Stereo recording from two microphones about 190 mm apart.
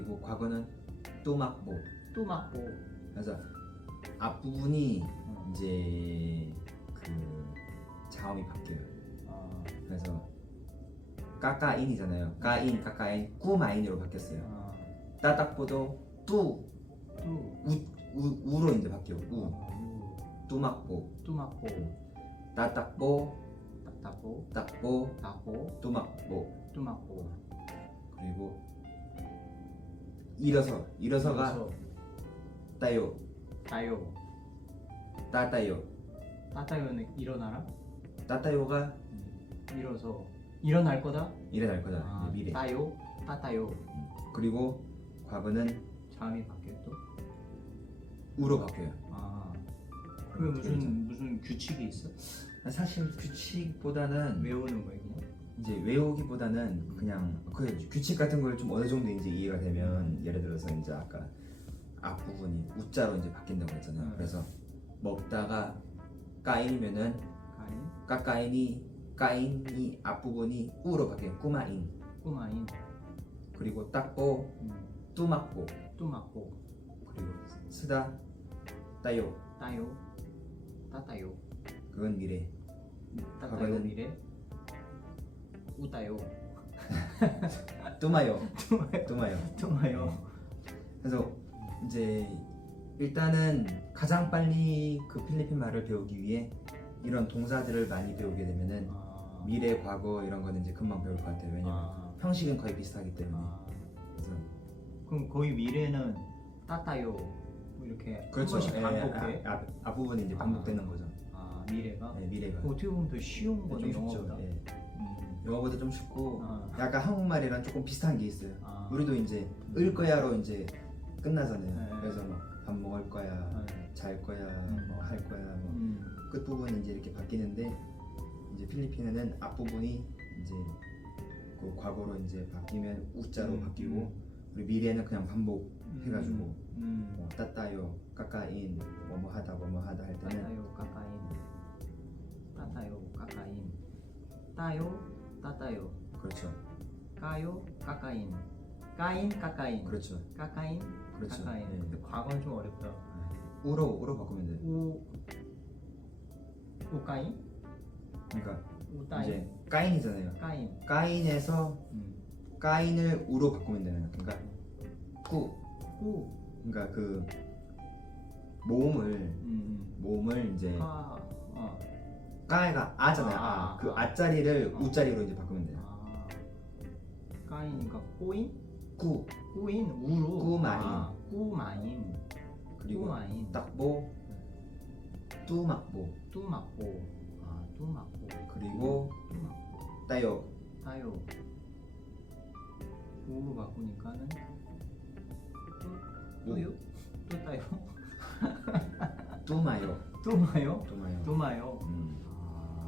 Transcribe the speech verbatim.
그리고 과거는 또막보. 또막보. 그래서 앞부분이 어. 이제 그 자음이 바뀌어요. 아. 그래서 까까인이잖아요. 까인, 까까인, 꾸마인으로 바뀌었어요. 아. 따딱보도 뚜, 우, 우, 우로 이제 바뀌어. 우. 아. 또막보. 또막보. 따딱보. 따딱보. 딱보. 딱보. 또막보. 또막보. 그리고 일어서. 일어서가 일어서. 따요. 따요. 따따요. 따따요는 일어나라? 따따요가 음, 일어서 일어날 거다? 일어날 거다. 아, 미래. 따요. 따따요. 음. 그리고 과거는 자음이 바뀌어요 또? 우로 바뀌어요. 아. 그게 무슨 그래서. 무슨 규칙이 있어? 사실 규칙보다는 외우는 거예요 그냥? 이제 외우기보다는 그냥 그 규칙 같은 걸 좀 어느 정도 이제 이해가 되면 예를 들어서 이제 아까 앞부분이 우자로 이제 바뀐다고 했잖아요. 음. 그래서 먹다가 까인이면은 까인? 까까인이 까인이 앞부분이 우로 바뀌어요. 꾸마인. 꾸마인. 그리고 딱보 음. 뚜막보. 뚜막보. 그리고 쓰다 따요. 따요. 따따요. 그건 미래. 따따요 미래. 우따요. 뚜마요. 뚜마요. 뚜마요. 뚜마요. 그래서 이제 일단은 가장 빨리 그 필리핀 말을 배우기 위해 이런 동사들을 많이 배우게 되면은 아. 미래, 과거 이런 거는 이제 금방 배울 것 같아요. 왜냐면 아. 형식은 거의 비슷하기 때문에. 아. 그래서 그럼 거의 미래는 따따요 뭐 이렇게 그렇죠. 한 번씩 반복해. 아, 아, 앞부분이 이제 반복되는 아. 거죠. 아 미래가? 네, 미래가. 어떻게 보면 더 쉬운 거죠. 네, 영어보다. 네. 음. 영어보다 좀 쉽고 아. 약간 한국말이랑 조금 비슷한 게 있어요. 아. 우리도 이제 을 거야로 이제 끝나잖아요. 네. 그래서 막 밥 먹을 거야, 네. 잘 거야, 음. 뭐 할 거야, 뭐 음. 끝 부분이 이제 이렇게 바뀌는데 이제 필리핀에는 앞 부분이 이제 그 과거로 이제 바뀌면 우자로 음. 바뀌고 그리고 미래는 그냥 반복해가지고 음. 뭐 따따요, 까까인, 뭐뭐 하다, 뭐뭐 하다 할 때는 따따요, 까까인, 따따요, 까까인, 따요, 따따요. 그렇죠. 까요, 까까인. 까인, 까까인. 그렇죠. 까까인, 그렇죠. 까까인. 네. 근데 과거는 좀 어렵다. 우로, 우로 바꾸면 돼. 우, 우까인? 그러니까 우따인. 이제 까인이잖아요. 까인. 까인에서 음. 까인을 우로 바꾸면 되는. 그러니까 꾸. 꾸. 그러니까 그 모음을 음. 모음을 이제 아, 어. 까가 아잖아요. 아, 아. 그 아자리를 아. 우자리로 이제 바꾸면 돼요. 아. 까인이니까 꼬인? 꾸. 꾸인 우로. 꾸마인. 아, 꾸마인. 그리고 꾸마인. 딱보. 뚜막보. 뚜막보. 아, 뚜막보. 그리고 뚜막보. 따요. 따요. 우로 바꾸니까는 또 또요? 또 따요. 뚜마요. 뚜마요? 뚜마요. 뚜마요. 음. 아.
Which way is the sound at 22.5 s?
20° left (ahead or behind).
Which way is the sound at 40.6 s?
Centre (ahead or behind).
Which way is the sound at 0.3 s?
20° left (ahead or behind).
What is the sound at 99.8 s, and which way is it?
Speech, 20° left (ahead or behind).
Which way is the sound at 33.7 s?
Centre (ahead or behind).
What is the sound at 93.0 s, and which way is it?
Speech, 20° left (ahead or behind).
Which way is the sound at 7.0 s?
Centre (ahead or behind).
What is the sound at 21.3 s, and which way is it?
Speech, centre (ahead or behind).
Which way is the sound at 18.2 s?
15° left (ahead or behind).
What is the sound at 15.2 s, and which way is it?
Speech, 20° left (ahead or behind).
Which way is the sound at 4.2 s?
20° left (ahead or behind).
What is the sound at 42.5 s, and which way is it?
Speech, centre (ahead or behind).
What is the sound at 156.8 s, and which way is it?
Speech, centre (ahead or behind).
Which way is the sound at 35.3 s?
20° left (ahead or behind).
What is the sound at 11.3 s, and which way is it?
Speech, 20° left (ahead or behind).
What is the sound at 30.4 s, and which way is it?
Speech, 20° left (ahead or behind).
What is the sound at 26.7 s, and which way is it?
Speech, centre (ahead or behind).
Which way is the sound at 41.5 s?
20° left (ahead or behind).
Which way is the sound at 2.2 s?
Centre (ahead or behind).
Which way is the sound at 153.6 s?
20° left (ahead or behind).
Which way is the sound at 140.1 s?
Centre (ahead or behind).